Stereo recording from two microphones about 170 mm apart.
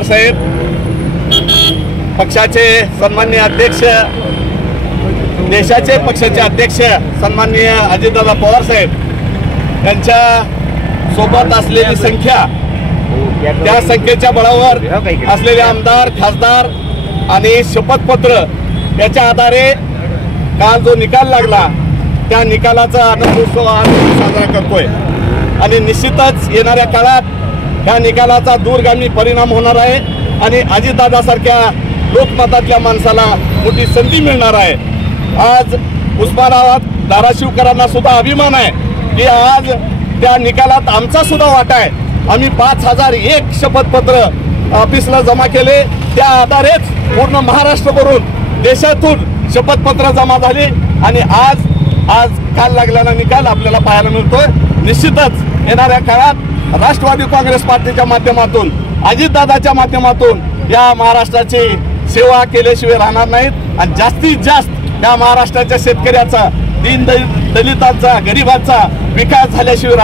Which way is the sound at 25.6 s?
35° left (ahead or behind).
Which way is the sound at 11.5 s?
30° left (ahead or behind).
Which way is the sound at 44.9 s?
30° left (ahead or behind).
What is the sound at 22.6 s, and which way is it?
Speech, 40° left (ahead or behind).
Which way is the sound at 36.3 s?
25° left (ahead or behind).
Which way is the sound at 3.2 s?
25° left (ahead or behind).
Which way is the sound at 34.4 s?
35° left (ahead or behind).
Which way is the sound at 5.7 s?
25° left (ahead or behind).